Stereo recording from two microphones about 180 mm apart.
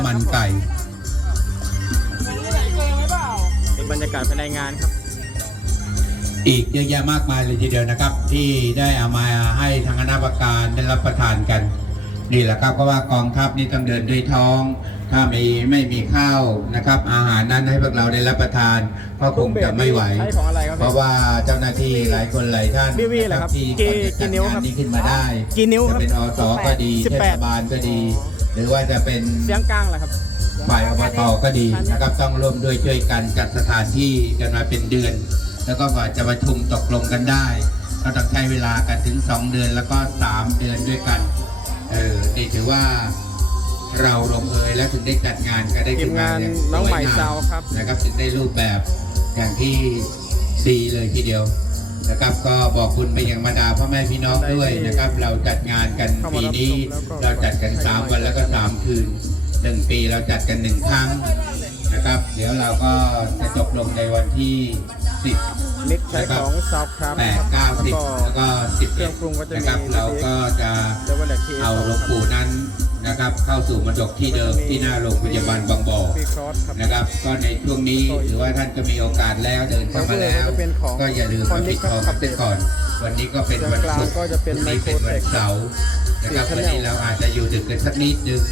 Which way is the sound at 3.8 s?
5° left (ahead or behind).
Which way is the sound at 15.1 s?
80° right.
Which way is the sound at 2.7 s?
30° right (ahead or behind).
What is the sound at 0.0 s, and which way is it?
Music, centre (ahead or behind).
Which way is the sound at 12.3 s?
45° right (ahead or behind).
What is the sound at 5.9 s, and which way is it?
Speech, 60° right (ahead or behind).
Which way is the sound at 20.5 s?
Centre (ahead or behind).